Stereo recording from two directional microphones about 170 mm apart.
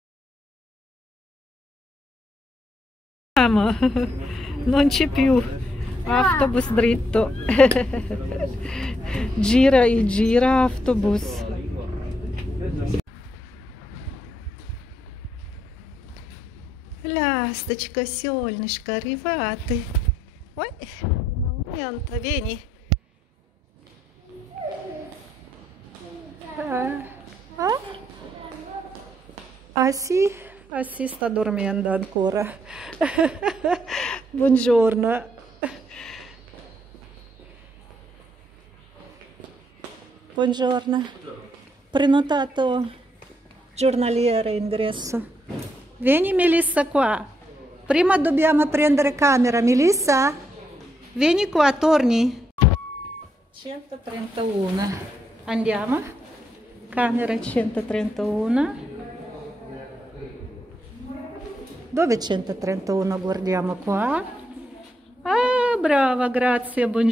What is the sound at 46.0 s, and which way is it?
A woman's voice, 10° right (ahead or behind).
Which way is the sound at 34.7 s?
15° right (ahead or behind).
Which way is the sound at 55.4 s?
5° right (ahead or behind).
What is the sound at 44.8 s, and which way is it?
Speech, 30° right (ahead or behind).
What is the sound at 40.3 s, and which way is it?
A woman's voice, 25° right (ahead or behind).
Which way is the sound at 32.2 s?
20° right (ahead or behind).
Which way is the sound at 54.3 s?
20° right (ahead or behind).